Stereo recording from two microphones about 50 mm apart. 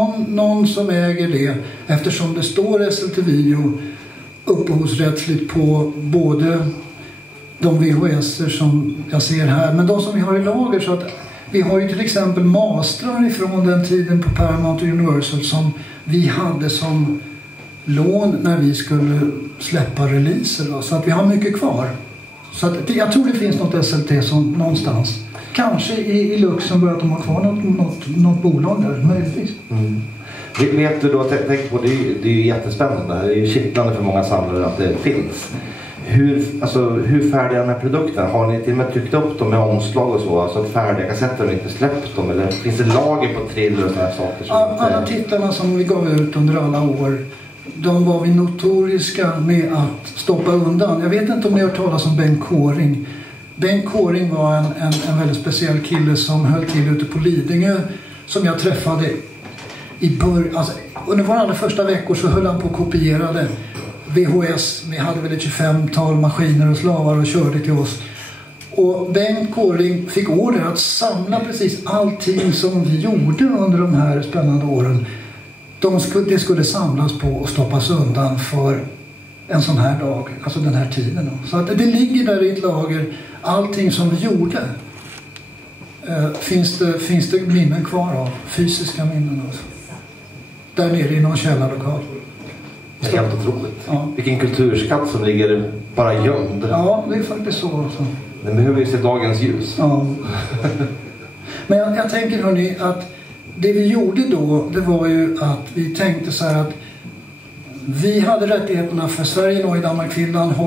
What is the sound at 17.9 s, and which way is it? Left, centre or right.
A man's voice, right.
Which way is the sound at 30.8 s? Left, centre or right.
Right.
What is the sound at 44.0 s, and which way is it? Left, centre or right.
Speech, right.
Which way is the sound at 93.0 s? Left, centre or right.
Right.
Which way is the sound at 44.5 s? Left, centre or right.
Right.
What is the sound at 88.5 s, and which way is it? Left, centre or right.
A man's voice, right.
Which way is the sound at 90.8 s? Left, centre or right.
Right.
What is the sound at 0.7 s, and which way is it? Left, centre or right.
A man's voice, right.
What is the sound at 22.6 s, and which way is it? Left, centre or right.
Speech, right.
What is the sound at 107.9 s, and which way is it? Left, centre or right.
A man's voice, right.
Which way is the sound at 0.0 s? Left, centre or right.
Right.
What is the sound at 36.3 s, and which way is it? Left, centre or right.
A man's voice, right.